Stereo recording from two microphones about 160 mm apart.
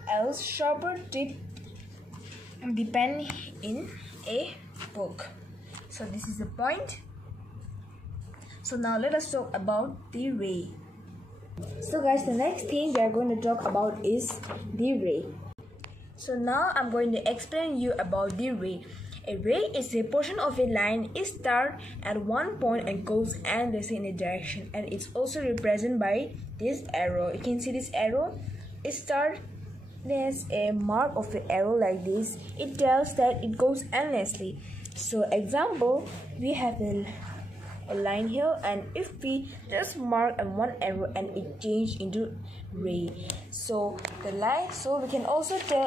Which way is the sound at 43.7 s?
20° right (ahead or behind).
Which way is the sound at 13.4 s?
15° right (ahead or behind).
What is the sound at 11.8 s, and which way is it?
A woman's voice, 15° right (ahead or behind).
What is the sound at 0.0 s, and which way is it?
A woman's voice, 10° right (ahead or behind).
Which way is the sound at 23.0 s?
10° left (ahead or behind).